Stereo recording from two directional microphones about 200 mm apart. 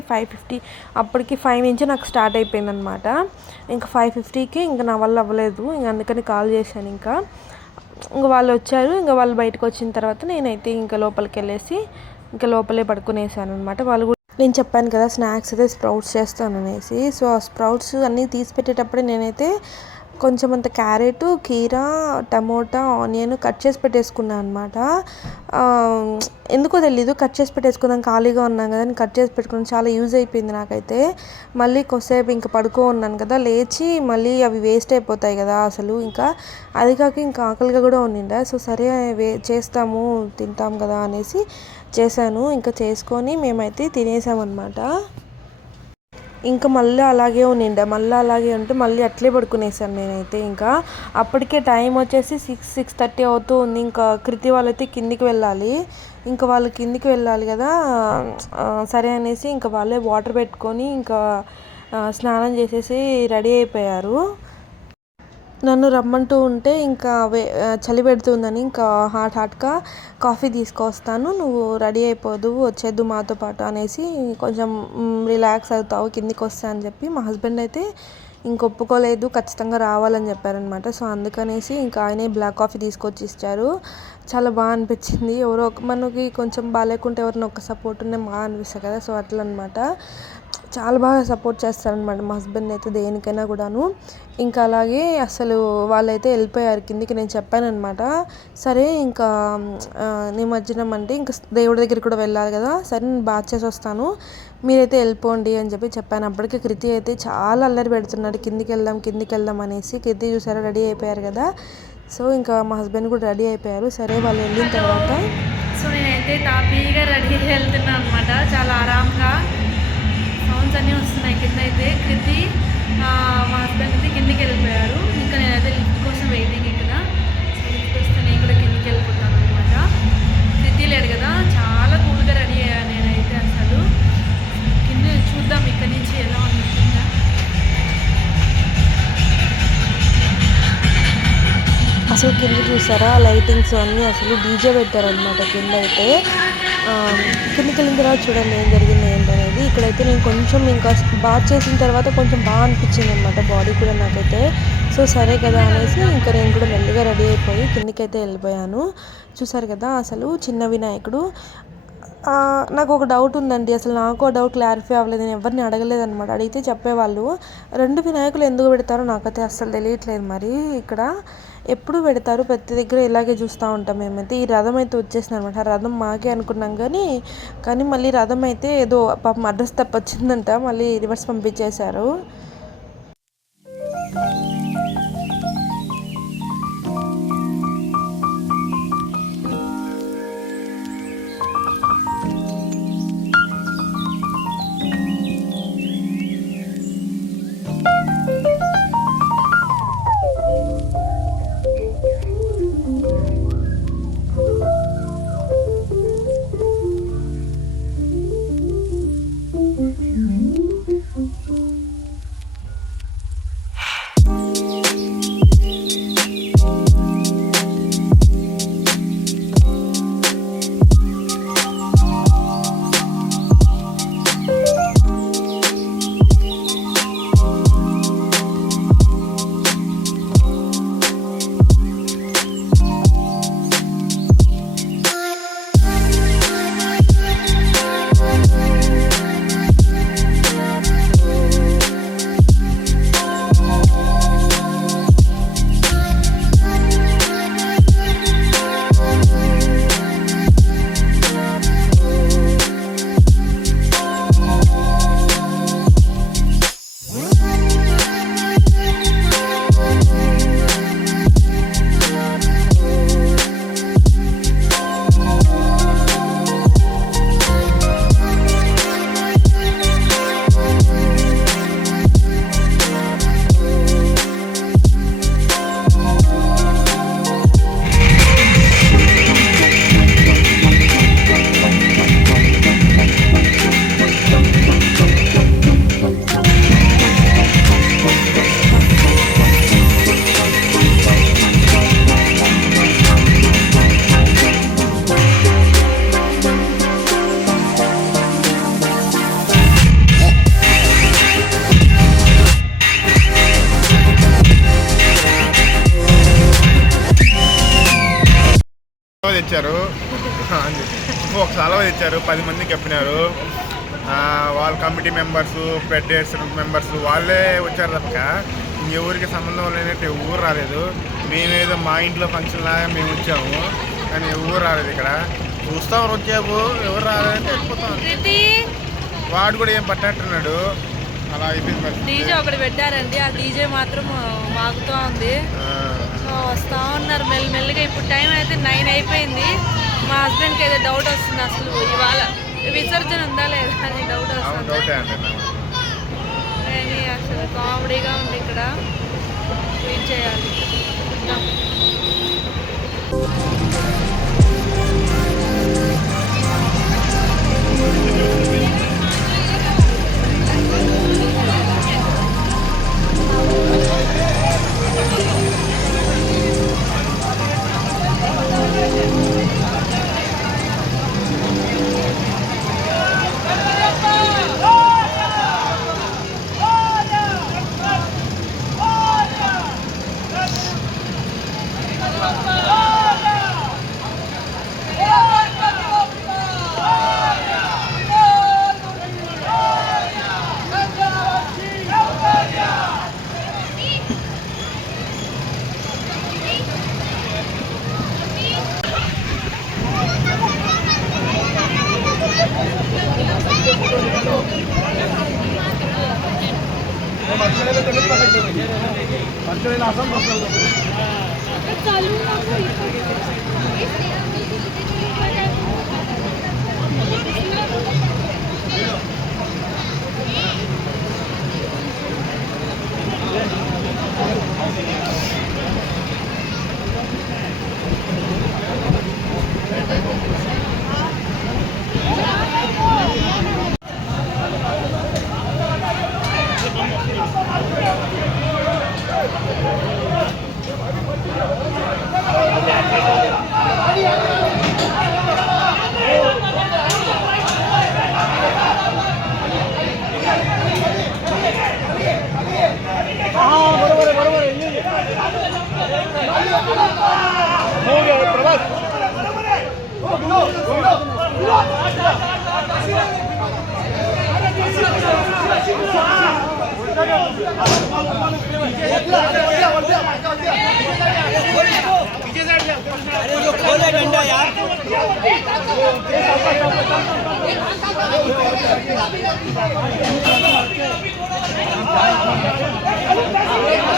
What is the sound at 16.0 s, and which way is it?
Speech, centre (ahead or behind).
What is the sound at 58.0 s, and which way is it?
A woman's voice, 5° right (ahead or behind).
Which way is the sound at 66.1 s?
15° left (ahead or behind).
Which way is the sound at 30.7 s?
15° left (ahead or behind).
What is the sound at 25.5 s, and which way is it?
Speech, 5° left (ahead or behind).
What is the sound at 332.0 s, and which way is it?
Speech, 5° left (ahead or behind).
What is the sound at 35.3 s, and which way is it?
Speech, centre (ahead or behind).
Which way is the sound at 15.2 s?
20° left (ahead or behind).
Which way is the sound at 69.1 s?
15° left (ahead or behind).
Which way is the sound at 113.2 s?
15° left (ahead or behind).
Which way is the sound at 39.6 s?
Centre (ahead or behind).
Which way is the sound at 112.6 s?
Centre (ahead or behind).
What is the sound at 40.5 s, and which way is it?
A woman's voice, 20° left (ahead or behind).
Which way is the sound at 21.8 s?
Centre (ahead or behind).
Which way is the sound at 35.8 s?
15° left (ahead or behind).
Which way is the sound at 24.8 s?
15° left (ahead or behind).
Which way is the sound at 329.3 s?
15° right (ahead or behind).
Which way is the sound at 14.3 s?
25° left (ahead or behind).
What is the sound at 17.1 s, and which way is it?
Speech, centre (ahead or behind).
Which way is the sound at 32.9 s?
Centre (ahead or behind).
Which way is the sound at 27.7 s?
Centre (ahead or behind).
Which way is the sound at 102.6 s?
Centre (ahead or behind).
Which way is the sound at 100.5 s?
15° left (ahead or behind).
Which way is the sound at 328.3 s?
5° left (ahead or behind).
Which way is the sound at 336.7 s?
10° left (ahead or behind).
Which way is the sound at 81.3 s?
15° left (ahead or behind).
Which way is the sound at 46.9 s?
15° left (ahead or behind).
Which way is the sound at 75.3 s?
15° left (ahead or behind).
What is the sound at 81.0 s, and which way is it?
Speech, centre (ahead or behind).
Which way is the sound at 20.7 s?
20° left (ahead or behind).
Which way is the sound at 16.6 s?
20° left (ahead or behind).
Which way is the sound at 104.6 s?
20° left (ahead or behind).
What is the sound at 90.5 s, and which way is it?
A woman's voice, 15° left (ahead or behind).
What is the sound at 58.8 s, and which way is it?
A woman's voice, 10° left (ahead or behind).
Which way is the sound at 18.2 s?
15° left (ahead or behind).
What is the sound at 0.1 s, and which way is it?
A woman's voice, 10° left (ahead or behind).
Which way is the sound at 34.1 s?
15° left (ahead or behind).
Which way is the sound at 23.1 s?
20° left (ahead or behind).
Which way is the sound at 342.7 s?
5° left (ahead or behind).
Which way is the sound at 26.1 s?
20° left (ahead or behind).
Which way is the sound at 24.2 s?
5° left (ahead or behind).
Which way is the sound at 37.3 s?
Centre (ahead or behind).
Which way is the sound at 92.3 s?
15° left (ahead or behind).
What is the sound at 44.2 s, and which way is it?
A woman's voice, 15° left (ahead or behind).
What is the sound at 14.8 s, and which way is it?
Speech, 5° left (ahead or behind).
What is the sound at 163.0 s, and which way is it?
A woman's voice, 15° left (ahead or behind).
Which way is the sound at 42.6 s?
Centre (ahead or behind).